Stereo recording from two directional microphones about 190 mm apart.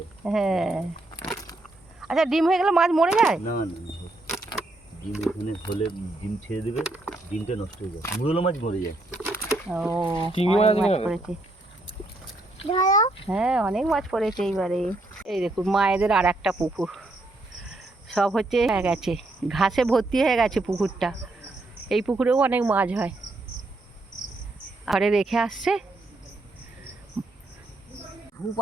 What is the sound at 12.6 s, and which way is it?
A child's voice, 25° left (ahead or behind).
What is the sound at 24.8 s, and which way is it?
Speech, centre (ahead or behind).